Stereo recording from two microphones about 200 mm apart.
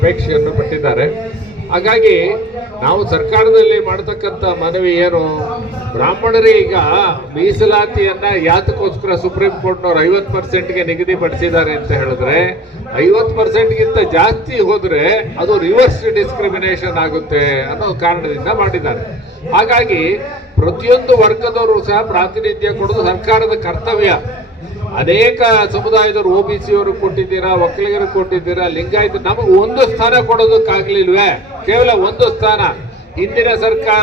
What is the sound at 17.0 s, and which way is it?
A man's voice, 60° left (ahead or behind).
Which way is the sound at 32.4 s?
60° left (ahead or behind).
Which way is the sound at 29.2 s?
60° left (ahead or behind).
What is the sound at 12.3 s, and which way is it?
A man's voice, 60° left (ahead or behind).